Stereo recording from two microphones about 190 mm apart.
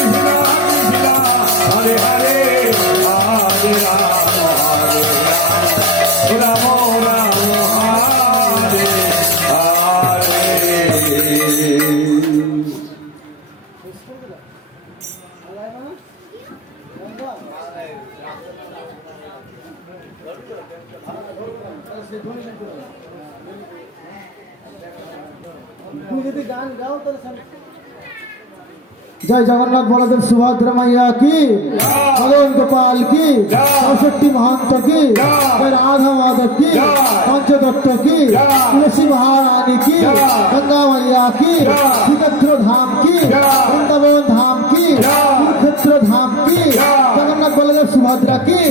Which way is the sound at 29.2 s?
35° left (ahead or behind).